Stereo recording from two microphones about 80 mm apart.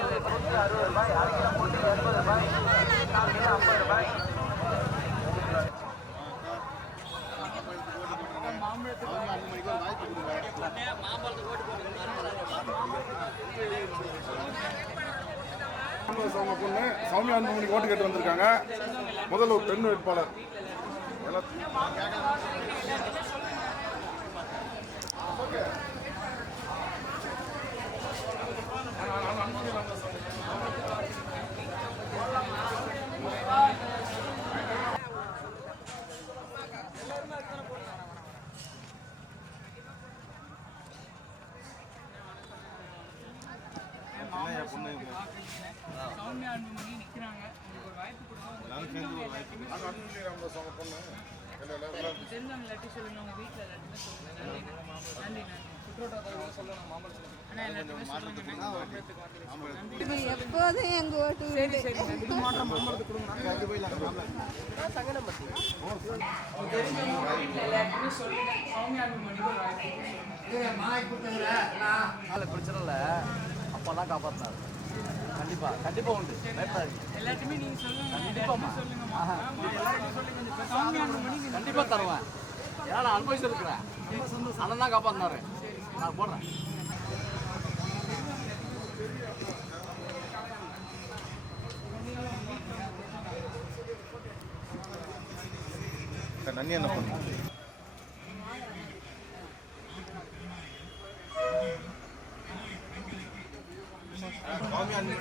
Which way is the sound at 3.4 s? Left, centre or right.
Right.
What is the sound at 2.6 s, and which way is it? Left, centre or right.
Vehicle, right.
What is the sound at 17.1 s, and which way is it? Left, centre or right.
Speech, left.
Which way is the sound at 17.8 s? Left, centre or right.
Centre.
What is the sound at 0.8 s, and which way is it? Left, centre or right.
Vehicle, left.